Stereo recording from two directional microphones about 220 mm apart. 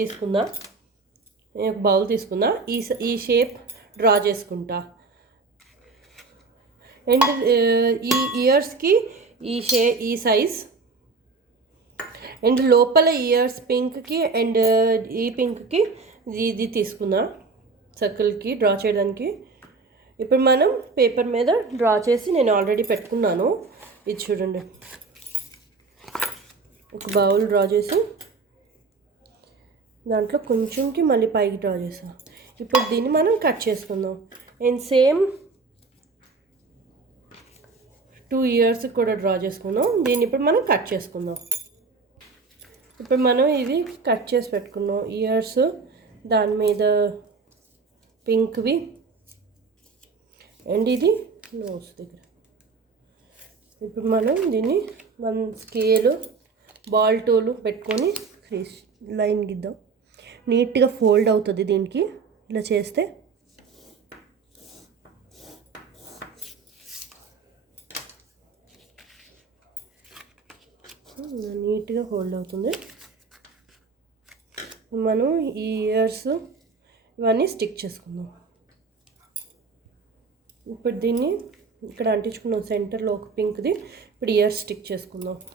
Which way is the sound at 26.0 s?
Centre (ahead or behind).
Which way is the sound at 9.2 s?
25° right (ahead or behind).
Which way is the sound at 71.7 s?
50° right (ahead or behind).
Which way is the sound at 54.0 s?
45° right (ahead or behind).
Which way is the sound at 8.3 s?
45° right (ahead or behind).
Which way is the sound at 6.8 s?
45° right (ahead or behind).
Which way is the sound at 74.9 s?
45° right (ahead or behind).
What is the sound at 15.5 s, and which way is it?
A woman's voice, 30° right (ahead or behind).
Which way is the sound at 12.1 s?
45° right (ahead or behind).